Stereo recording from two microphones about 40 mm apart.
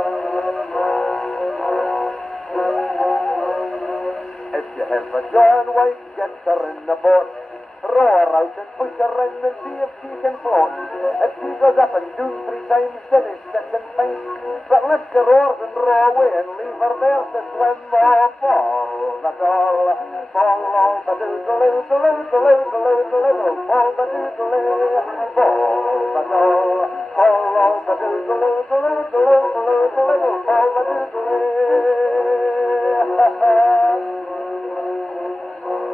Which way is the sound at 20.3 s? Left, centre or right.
Centre.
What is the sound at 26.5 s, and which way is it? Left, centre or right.
Music, centre.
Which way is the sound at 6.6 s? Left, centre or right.
Centre.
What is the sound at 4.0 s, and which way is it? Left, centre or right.
Radio, centre.